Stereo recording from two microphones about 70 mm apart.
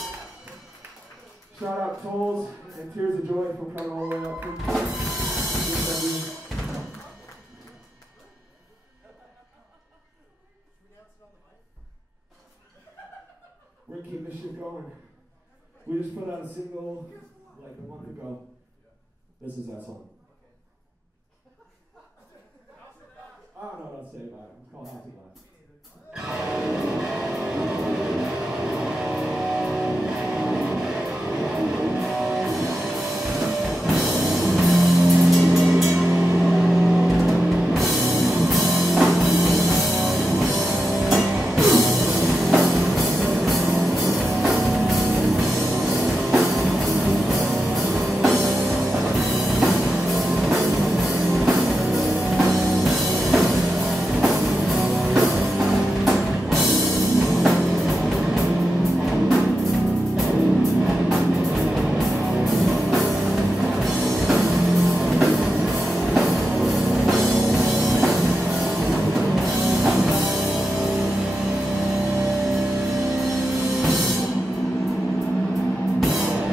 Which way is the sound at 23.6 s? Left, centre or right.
Right.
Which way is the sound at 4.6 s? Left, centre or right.
Centre.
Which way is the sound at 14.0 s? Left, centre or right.
Right.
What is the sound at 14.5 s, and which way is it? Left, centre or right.
A man's voice, centre.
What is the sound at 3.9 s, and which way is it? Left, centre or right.
Speech, centre.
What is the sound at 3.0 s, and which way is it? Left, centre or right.
Speech, right.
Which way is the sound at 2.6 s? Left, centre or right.
Centre.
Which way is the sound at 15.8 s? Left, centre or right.
Right.